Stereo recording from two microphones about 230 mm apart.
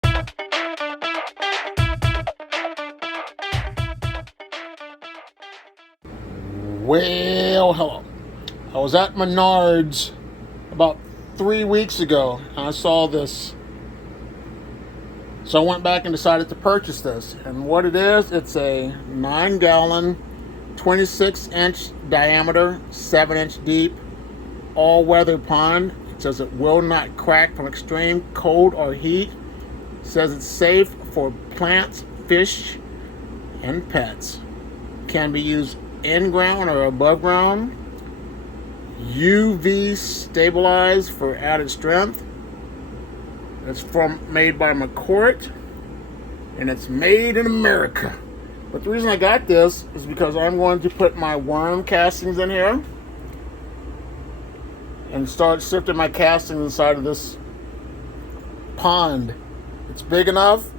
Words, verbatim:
Well, hello. I was at Menards about three weeks ago and I saw this. So I went back and decided to purchase this. And what it is, it's a nine gallon, twenty-six inch diameter, seven inch deep, all-weather pond. It says it will not crack from extreme cold or heat. It says it's safe for plants, fish, and pets. Can be used in ground or above ground. U V stabilized for added strength. It's from made by McCourt, and it's made in America. But the reason I got this is because I'm going to put my worm castings in here and start sifting my castings inside of this pond. It's big enough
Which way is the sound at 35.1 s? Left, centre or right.
Centre.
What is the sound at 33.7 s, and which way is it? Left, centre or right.
Speech, centre.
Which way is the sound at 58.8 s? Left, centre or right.
Centre.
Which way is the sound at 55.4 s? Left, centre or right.
Centre.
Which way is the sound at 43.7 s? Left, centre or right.
Centre.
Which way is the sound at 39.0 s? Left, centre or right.
Centre.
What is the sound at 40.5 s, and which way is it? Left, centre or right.
Speech, centre.